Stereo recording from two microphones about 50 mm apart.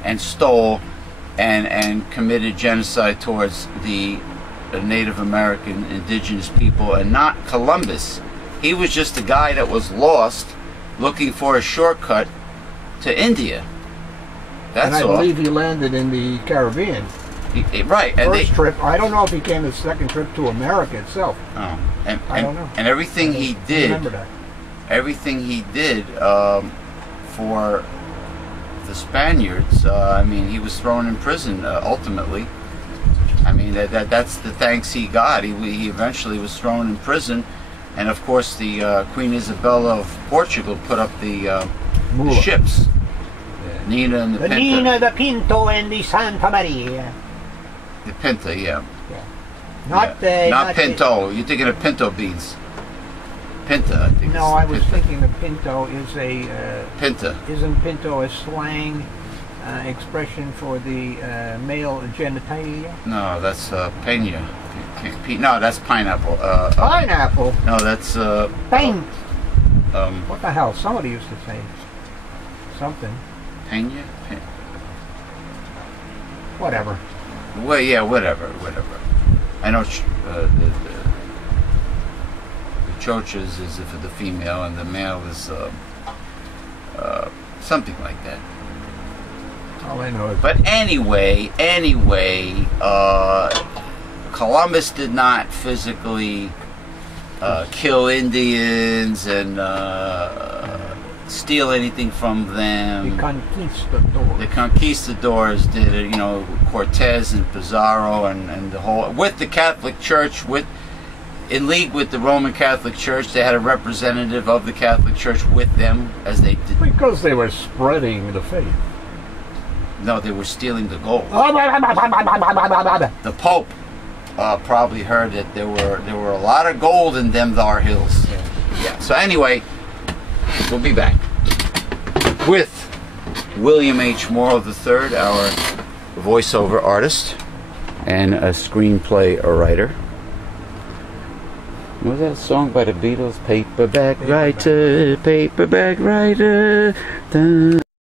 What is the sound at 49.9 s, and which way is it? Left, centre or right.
Speech, right.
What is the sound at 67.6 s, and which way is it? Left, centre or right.
Speech, centre.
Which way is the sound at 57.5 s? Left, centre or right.
Right.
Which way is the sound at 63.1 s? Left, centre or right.
Centre.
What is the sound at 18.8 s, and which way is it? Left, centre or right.
Speech, right.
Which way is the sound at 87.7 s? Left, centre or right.
Centre.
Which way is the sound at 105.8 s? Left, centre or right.
Centre.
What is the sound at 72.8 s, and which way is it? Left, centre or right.
Speech, right.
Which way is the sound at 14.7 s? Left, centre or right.
Centre.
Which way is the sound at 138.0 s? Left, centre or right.
Right.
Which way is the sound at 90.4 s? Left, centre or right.
Centre.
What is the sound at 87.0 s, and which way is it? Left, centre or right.
Frog, centre.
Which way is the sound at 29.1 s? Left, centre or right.
Centre.